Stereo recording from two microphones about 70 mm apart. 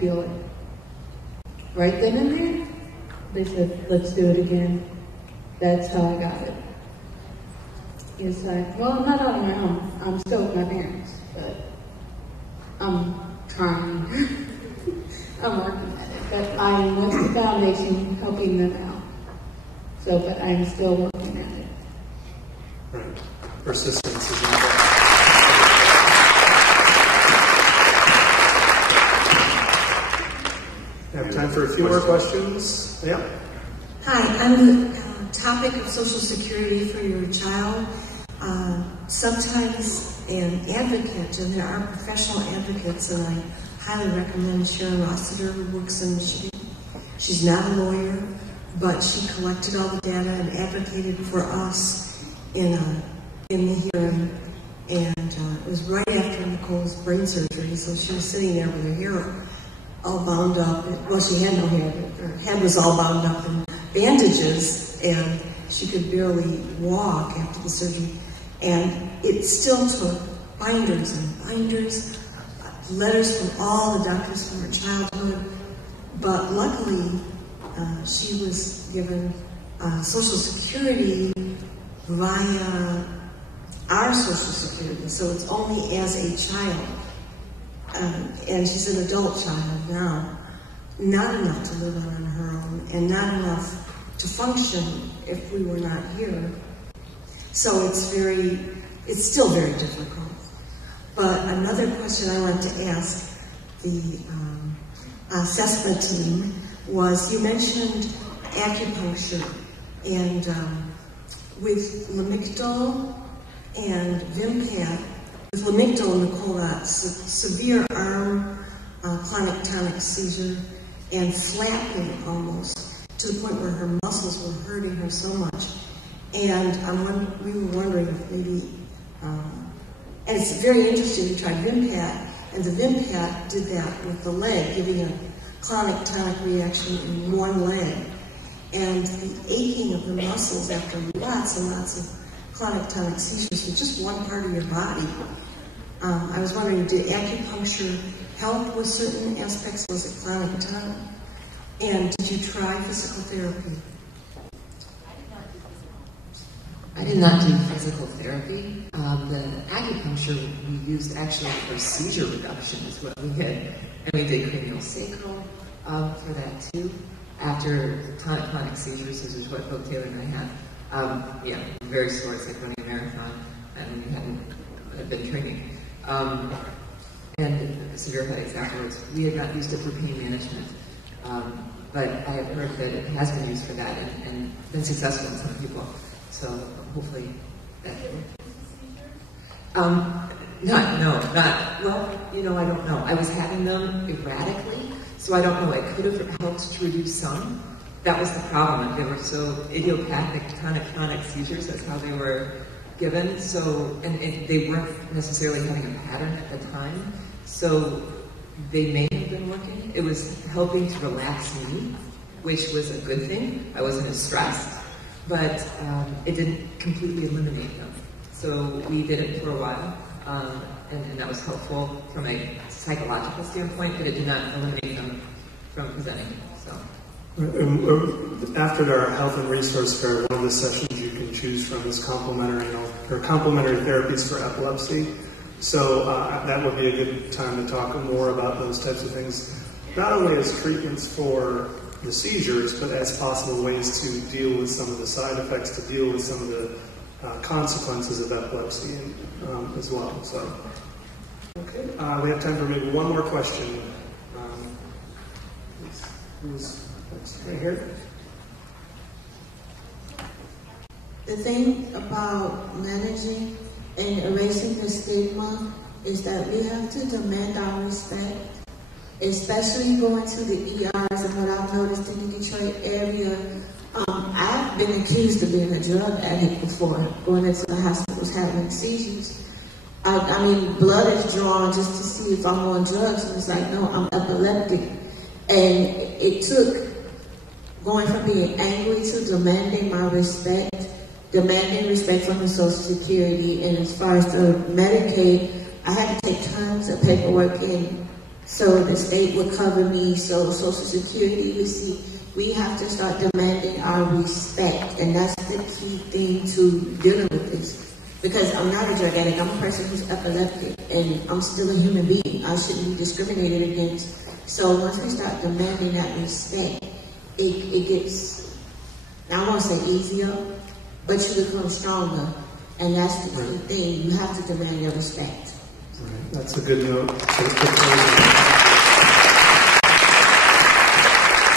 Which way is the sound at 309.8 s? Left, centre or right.
Right.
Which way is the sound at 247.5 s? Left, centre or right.
Left.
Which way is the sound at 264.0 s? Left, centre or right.
Left.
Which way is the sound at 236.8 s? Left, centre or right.
Left.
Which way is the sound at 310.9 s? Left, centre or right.
Left.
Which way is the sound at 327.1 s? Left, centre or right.
Left.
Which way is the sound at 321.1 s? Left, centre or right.
Left.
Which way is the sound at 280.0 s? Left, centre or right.
Left.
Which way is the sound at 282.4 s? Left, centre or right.
Right.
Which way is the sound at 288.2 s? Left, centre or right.
Left.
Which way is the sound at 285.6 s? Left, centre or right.
Left.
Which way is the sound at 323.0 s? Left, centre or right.
Left.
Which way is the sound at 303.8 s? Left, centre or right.
Left.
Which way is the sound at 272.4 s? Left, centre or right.
Left.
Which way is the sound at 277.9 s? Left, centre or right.
Left.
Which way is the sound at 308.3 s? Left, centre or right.
Left.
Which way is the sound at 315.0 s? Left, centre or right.
Left.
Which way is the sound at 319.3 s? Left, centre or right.
Left.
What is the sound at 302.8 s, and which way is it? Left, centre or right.
Speech, right.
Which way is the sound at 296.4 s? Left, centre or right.
Left.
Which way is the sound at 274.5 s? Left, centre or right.
Left.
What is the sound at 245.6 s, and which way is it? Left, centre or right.
A man's voice, left.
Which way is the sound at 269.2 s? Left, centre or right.
Left.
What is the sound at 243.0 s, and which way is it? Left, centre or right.
A man's voice, left.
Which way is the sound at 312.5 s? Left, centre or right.
Left.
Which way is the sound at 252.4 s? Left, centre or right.
Left.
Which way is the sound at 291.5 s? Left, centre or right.
Left.